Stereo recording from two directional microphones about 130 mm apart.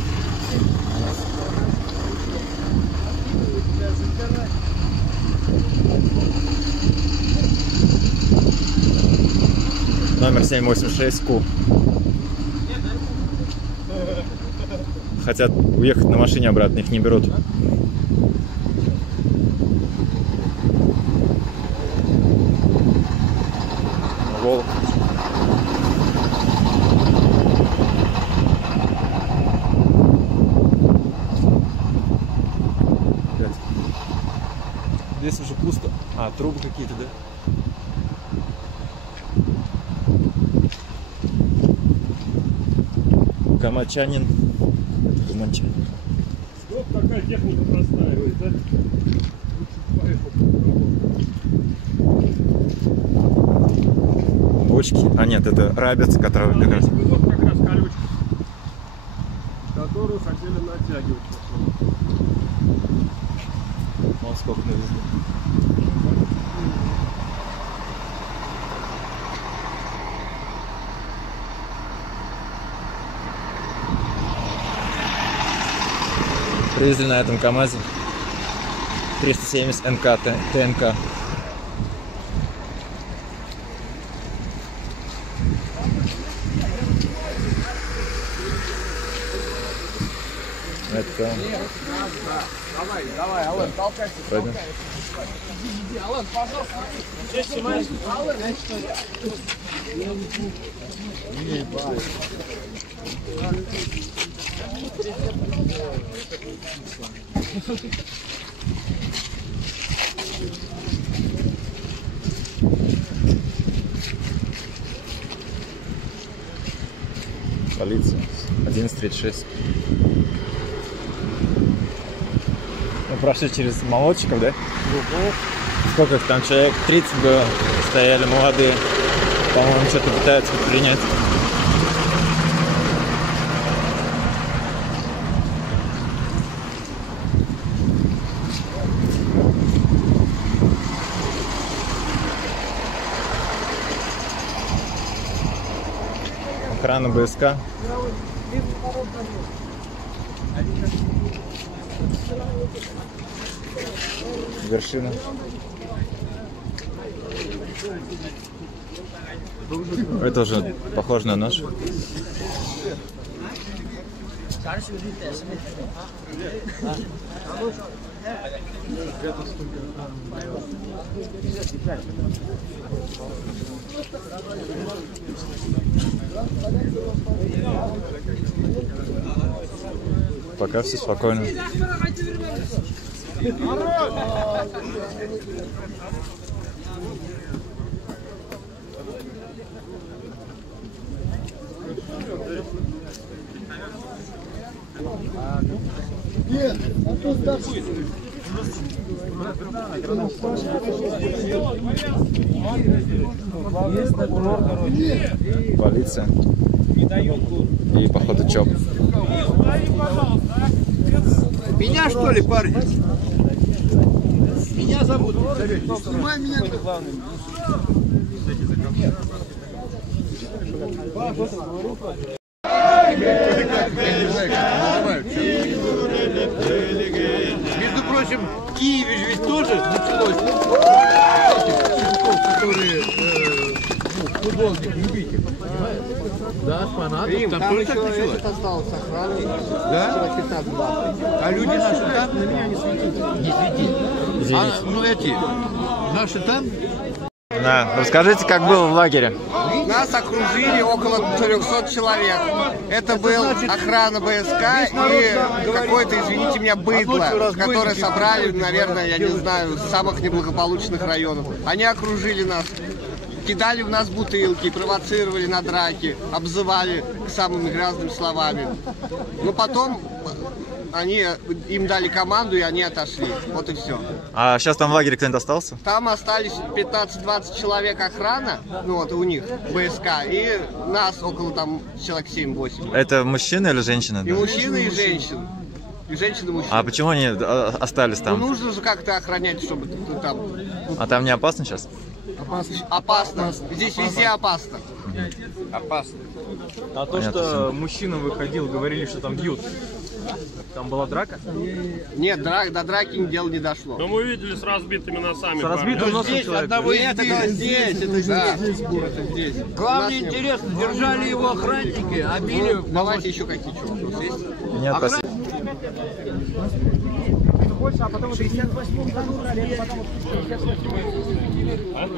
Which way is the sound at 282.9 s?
Centre (ahead or behind).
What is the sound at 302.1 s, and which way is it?
Speech, 30° left (ahead or behind).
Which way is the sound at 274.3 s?
Centre (ahead or behind).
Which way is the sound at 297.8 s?
5° left (ahead or behind).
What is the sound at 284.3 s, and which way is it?
Speech, 35° left (ahead or behind).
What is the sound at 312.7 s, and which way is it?
A man's voice, 40° left (ahead or behind).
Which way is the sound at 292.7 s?
35° left (ahead or behind).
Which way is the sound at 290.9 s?
10° left (ahead or behind).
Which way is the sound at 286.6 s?
Centre (ahead or behind).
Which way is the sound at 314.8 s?
30° left (ahead or behind).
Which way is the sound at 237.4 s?
15° left (ahead or behind).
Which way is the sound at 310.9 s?
15° left (ahead or behind).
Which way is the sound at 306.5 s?
30° left (ahead or behind).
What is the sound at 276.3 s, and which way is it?
Speech, 35° left (ahead or behind).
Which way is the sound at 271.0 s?
35° left (ahead or behind).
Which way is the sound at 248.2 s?
25° left (ahead or behind).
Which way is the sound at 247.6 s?
Centre (ahead or behind).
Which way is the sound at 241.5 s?
25° left (ahead or behind).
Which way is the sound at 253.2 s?
25° left (ahead or behind).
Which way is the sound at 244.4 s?
45° left (ahead or behind).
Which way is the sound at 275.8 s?
40° left (ahead or behind).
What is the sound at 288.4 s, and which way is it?
Speech, 40° left (ahead or behind).